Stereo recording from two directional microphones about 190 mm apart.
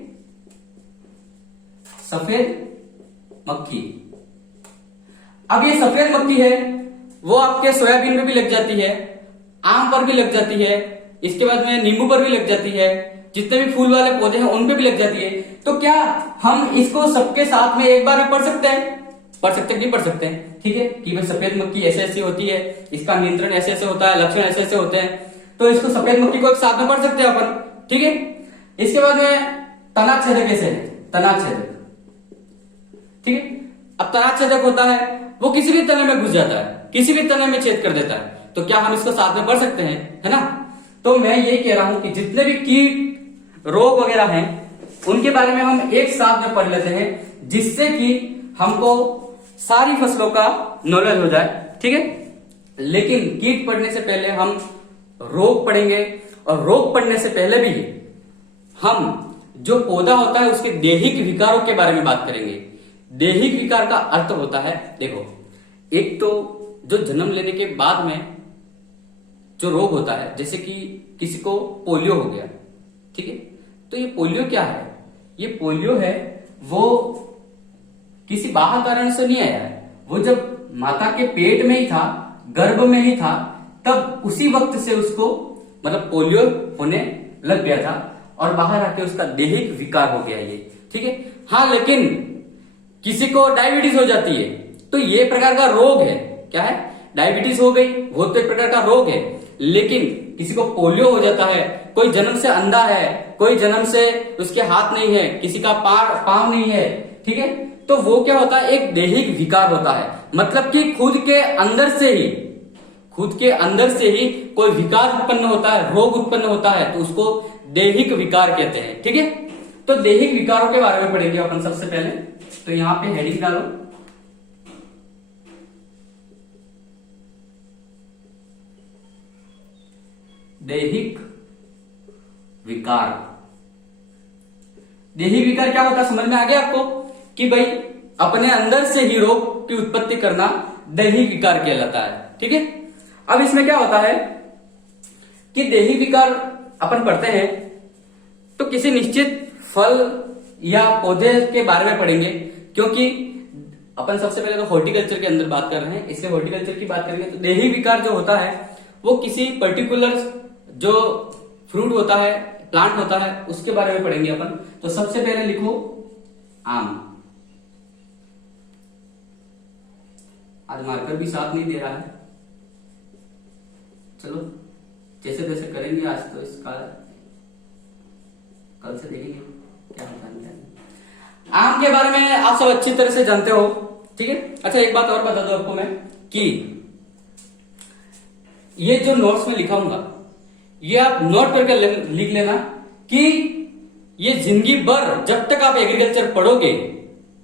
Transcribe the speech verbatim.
सफेद मक्खी। अब ये सफेद मक्खी है वो आपके सोयाबीन पे भी लग जाती है, आम पर भी लग जाती है, इसके बाद में नींबू पर भी लग जाती है, जितने भी फूल वाले पौधे हैं उन पे भी लग जाती है। तो क्या हम इसको सबके साथ में एक बार में पढ़ सकते हैं? पढ़ सकते नहीं पढ़ सकते हैं, ठीक है, कि भाई सफेद मक्खी ऐसे ऐसी होती है, इसका नियंत्रण ऐसे ऐसे होता है, लक्षण ऐसे ऐसे होते हैं, तो इसको सफेद मक्खी को एक साथ में पढ़ सकते हैं अपन, ठीक है। इसके बाद में तनाछेदक कैसे है? तनाछेदक, ठीक है। अब तनाछेदक होता है वो किसी भी तने में घुस जाता है, किसी भी तने में छेद कर देता है, तो क्या हम इसको साथ में पढ़ सकते हैं? है ना। तो मैं यही कह रहा हूं कि जितने भी कीट रोग वगैरह हैं उनके बारे में हम एक साथ में पढ़ लेते हैं, जिससे कि हमको सारी फसलों का नॉलेज हो जाए, ठीक है। लेकिन कीट पढ़ने से पहले हम रोग पढ़ेंगे, और रोग पढ़ने से पहले भी हम जो पौधा होता है उसके दैहिक विकारों के बारे में बात करेंगे। दैहिक विकार का अर्थ होता है, देखो, एक तो जो जन्म लेने के बाद में जो रोग होता है, जैसे कि किसी को पोलियो हो गया, ठीक है, तो ये पोलियो क्या है? ये पोलियो है वो किसी बाह्य कारण से नहीं आया है, वो जब माता के पेट में ही था, गर्भ में ही था, तब उसी वक्त से उसको मतलब पोलियो होने लग गया था और बाहर आके उसका दैहिक विकार हो गया ये, ठीक है। हाँ, लेकिन किसी को डायबिटीज हो जाती है तो ये प्रकार का रोग है, क्या है? डायबिटीज हो गई, वो तो एक प्रकार का रोग है। लेकिन किसी को पोलियो हो जाता है, कोई जन्म से अंधा है, कोई जन्म से उसके हाथ नहीं है, किसी का पांव नहीं है, ठीक है, तो वो क्या होता है? एक दैहिक विकार होता है, मतलब कि खुद के अंदर से ही खुद के अंदर से ही कोई विकार उत्पन्न होता है, रोग उत्पन्न होता है, तो उसको दैहिक विकार कहते हैं, ठीक है। तो दैहिक विकारों के बारे में पढ़ेंगे अपन सबसे पहले। तो यहां पे हेडिंग डालो, दैहिक विकार। दैहिक विकार क्या होता है समझ में आ गया आपको? कि भाई अपने अंदर से ही रोग की उत्पत्ति करना दैहिक विकार कहलाता है, ठीक है। अब इसमें क्या होता है कि दैहिक विकार अपन पढ़ते हैं तो किसी निश्चित फल या पौधे के बारे में पढ़ेंगे, क्योंकि अपन सबसे पहले तो हॉर्टिकल्चर के अंदर बात कर रहे हैं, इसलिए हॉर्टिकल्चर की बात करेंगे। तो दैहिक विकार जो होता है वो किसी पर्टिकुलर जो फ्रूट होता है, प्लांट होता है, उसके बारे में पढ़ेंगे अपन। तो सबसे पहले लिखो आम। आज मार्कर भी साथ नहीं दे रहा है, चलो जैसे तैसे करेंगे आज, तो इसका कल से देखेंगे क्या होता है। आम के बारे में आप सब अच्छी तरह से जानते हो, ठीक है। अच्छा, एक बात और बता दूं आपको मैं कि ये जो नोट्स में लिखाऊंगा ये आप नोट करके लिख लेना कि ये जिंदगी भर जब तक आप एग्रीकल्चर पढ़ोगे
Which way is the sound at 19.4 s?
30° right (ahead or behind).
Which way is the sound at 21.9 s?
30° right (ahead or behind).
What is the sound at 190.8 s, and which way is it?
Speech, 30° right (ahead or behind).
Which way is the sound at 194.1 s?
30° right (ahead or behind).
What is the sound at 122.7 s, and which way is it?
Speech, 10° right (ahead or behind).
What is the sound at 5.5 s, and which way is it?
A woman's voice, 15° right (ahead or behind).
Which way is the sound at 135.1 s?
10° right (ahead or behind).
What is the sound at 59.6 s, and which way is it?
A man's voice, 20° right (ahead or behind).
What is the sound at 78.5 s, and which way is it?
A man's voice, 20° right (ahead or behind).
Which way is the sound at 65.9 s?
10° right (ahead or behind).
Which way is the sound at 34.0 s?
25° right (ahead or behind).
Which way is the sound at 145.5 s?
20° right (ahead or behind).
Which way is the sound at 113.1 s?
25° right (ahead or behind).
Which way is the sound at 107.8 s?
25° right (ahead or behind).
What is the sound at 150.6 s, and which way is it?
Speech, 20° right (ahead or behind).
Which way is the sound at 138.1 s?
20° right (ahead or behind).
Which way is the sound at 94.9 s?
20° right (ahead or behind).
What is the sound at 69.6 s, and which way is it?
A man's voice, 25° right (ahead or behind).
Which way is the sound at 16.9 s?
20° right (ahead or behind).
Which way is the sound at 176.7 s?
20° right (ahead or behind).